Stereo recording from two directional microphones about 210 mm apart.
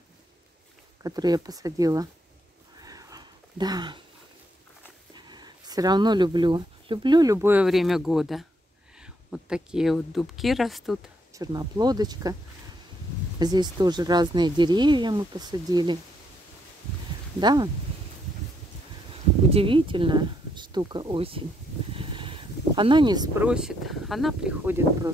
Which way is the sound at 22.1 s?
25° right (ahead or behind).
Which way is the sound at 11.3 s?
20° right (ahead or behind).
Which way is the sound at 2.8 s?
15° right (ahead or behind).